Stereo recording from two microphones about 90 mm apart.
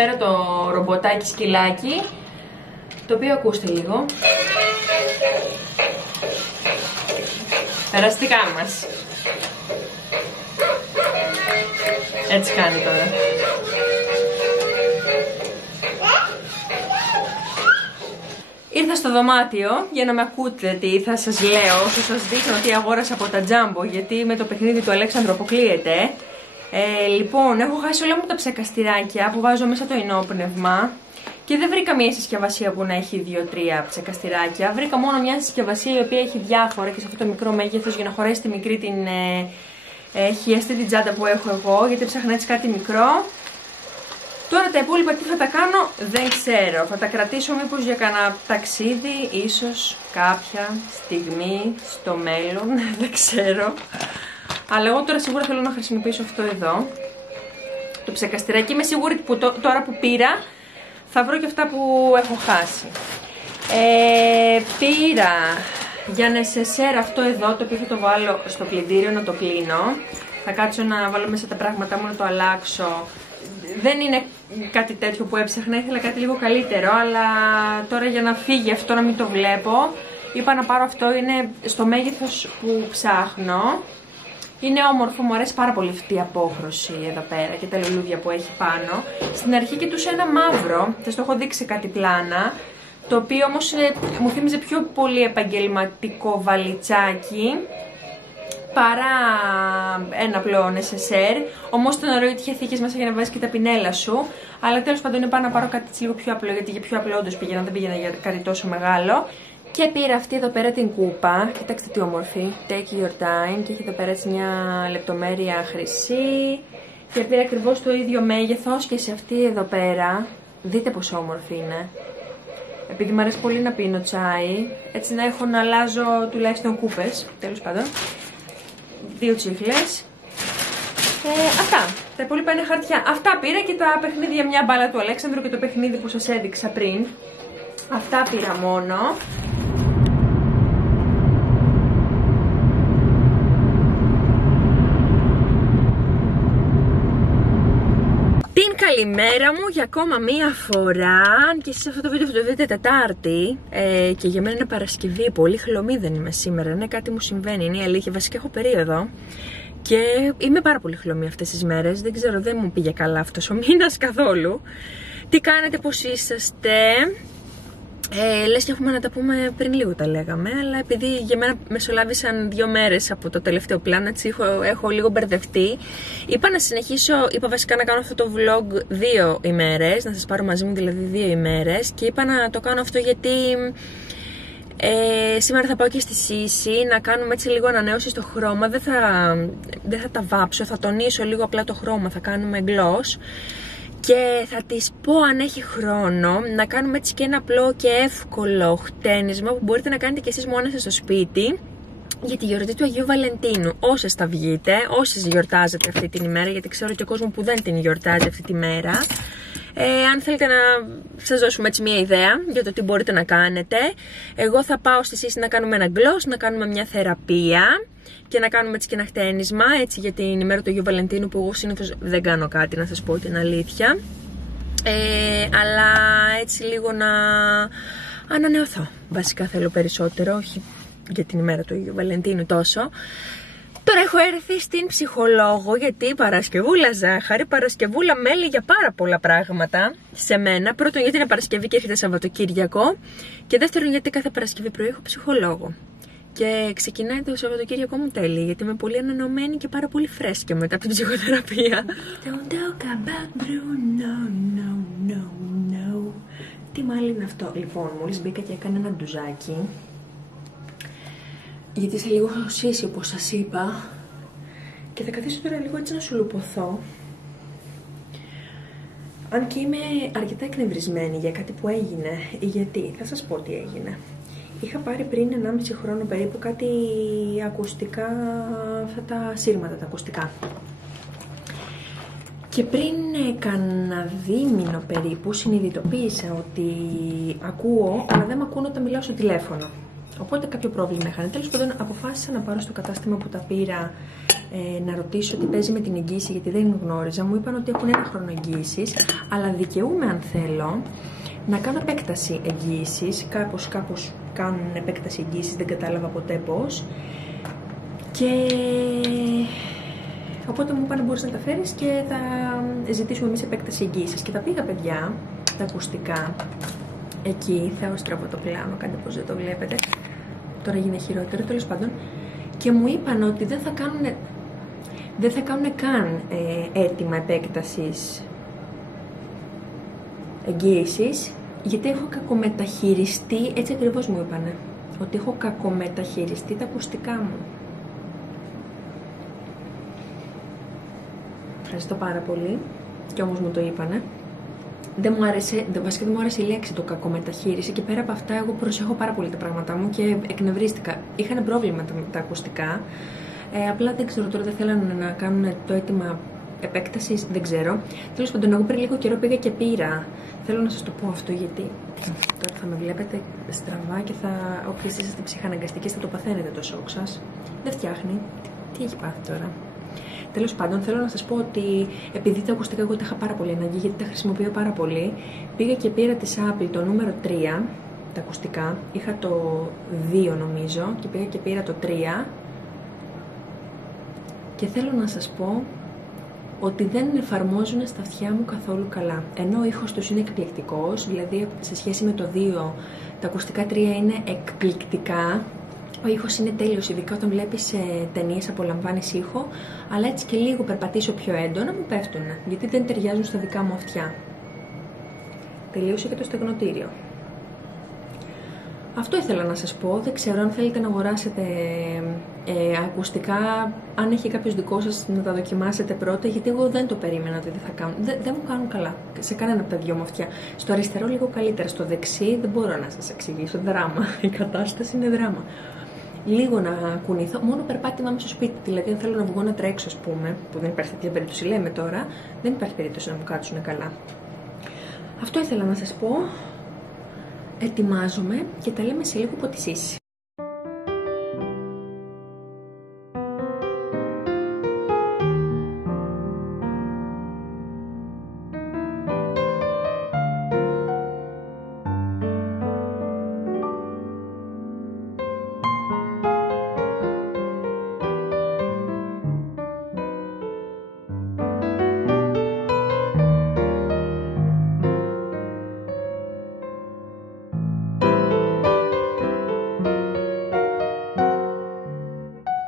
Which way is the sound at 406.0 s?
15° right (ahead or behind).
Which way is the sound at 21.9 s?
20° left (ahead or behind).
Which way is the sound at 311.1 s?
15° right (ahead or behind).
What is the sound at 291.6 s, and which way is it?
A woman's voice, 20° right (ahead or behind).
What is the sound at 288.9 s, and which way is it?
Cutlery, 15° right (ahead or behind).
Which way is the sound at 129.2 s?
15° right (ahead or behind).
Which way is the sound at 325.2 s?
15° right (ahead or behind).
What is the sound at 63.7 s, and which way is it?
Speech, 15° right (ahead or behind).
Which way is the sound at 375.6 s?
15° right (ahead or behind).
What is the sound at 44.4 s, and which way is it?
Speech, 15° right (ahead or behind).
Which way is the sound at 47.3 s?
20° right (ahead or behind).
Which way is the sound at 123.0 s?
20° right (ahead or behind).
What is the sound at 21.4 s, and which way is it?
Speech, 15° right (ahead or behind).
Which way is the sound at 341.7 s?
15° right (ahead or behind).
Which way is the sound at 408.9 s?
15° right (ahead or behind).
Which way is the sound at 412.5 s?
15° right (ahead or behind).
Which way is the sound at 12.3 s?
20° right (ahead or behind).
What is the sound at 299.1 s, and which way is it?
Cutlery, 20° right (ahead or behind).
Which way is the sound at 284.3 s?
15° right (ahead or behind).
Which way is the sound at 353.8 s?
15° right (ahead or behind).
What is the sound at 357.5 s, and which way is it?
Speech, 15° right (ahead or behind).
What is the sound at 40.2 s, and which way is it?
Speech, 20° right (ahead or behind).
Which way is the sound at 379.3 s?
20° left (ahead or behind).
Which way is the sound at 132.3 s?
10° right (ahead or behind).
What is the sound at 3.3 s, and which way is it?
Music, 15° right (ahead or behind).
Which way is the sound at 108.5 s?
5° right (ahead or behind).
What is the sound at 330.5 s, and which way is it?
Speech, 20° right (ahead or behind).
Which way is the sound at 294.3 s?
20° left (ahead or behind).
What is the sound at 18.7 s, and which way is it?
Speech, 10° right (ahead or behind).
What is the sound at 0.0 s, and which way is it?
Speech, 15° right (ahead or behind).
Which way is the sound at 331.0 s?
10° right (ahead or behind).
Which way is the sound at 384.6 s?
15° right (ahead or behind).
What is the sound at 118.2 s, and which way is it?
Speech, 20° right (ahead or behind).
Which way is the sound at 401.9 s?
15° right (ahead or behind).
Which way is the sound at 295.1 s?
10° right (ahead or behind).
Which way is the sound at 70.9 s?
15° right (ahead or behind).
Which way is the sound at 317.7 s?
20° left (ahead or behind).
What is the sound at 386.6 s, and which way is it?
A woman's voice, 15° right (ahead or behind).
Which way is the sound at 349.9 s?
15° right (ahead or behind).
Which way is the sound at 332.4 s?
15° right (ahead or behind).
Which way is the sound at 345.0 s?
15° right (ahead or behind).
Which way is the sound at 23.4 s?
5° right (ahead or behind).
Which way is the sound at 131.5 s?
20° right (ahead or behind).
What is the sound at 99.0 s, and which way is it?
Speech, 10° right (ahead or behind).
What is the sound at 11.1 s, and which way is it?
Music, 20° right (ahead or behind).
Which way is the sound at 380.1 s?
15° right (ahead or behind).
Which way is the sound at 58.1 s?
10° right (ahead or behind).